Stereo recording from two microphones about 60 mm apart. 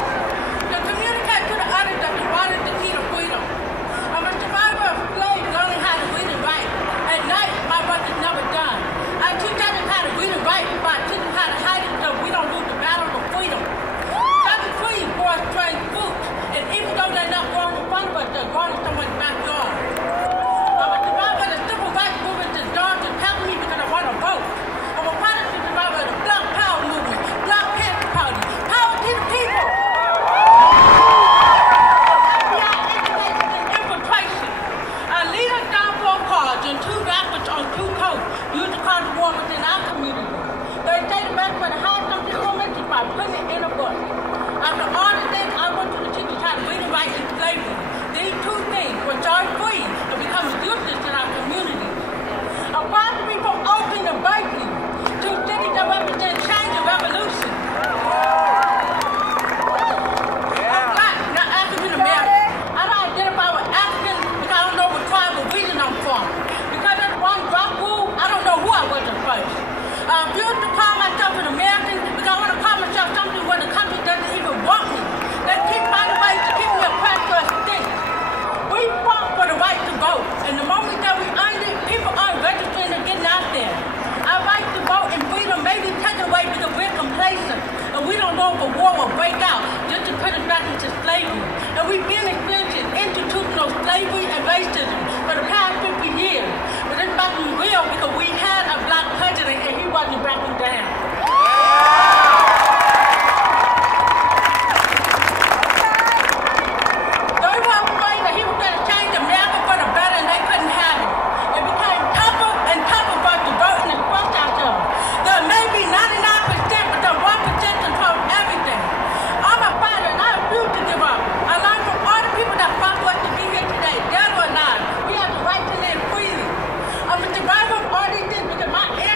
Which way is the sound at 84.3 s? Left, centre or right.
Left.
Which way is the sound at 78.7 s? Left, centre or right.
Left.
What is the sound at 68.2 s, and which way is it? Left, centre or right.
Chatter, left.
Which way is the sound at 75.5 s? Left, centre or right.
Left.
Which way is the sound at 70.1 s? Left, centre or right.
Left.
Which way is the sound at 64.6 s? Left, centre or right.
Left.